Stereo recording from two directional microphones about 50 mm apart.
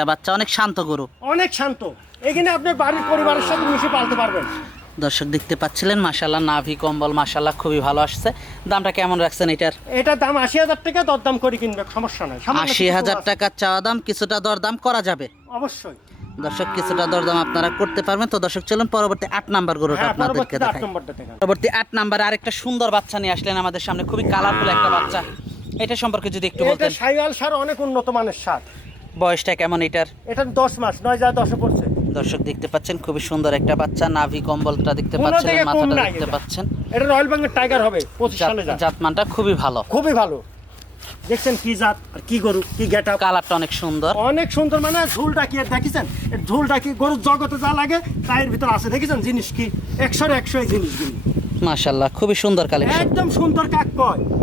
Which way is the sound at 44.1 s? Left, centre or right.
Left.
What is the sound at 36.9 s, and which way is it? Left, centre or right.
A man's voice, left.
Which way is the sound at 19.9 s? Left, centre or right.
Left.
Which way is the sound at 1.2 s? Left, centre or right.
Left.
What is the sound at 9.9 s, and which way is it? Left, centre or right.
A man's voice, left.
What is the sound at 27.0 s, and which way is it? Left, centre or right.
A man's voice, left.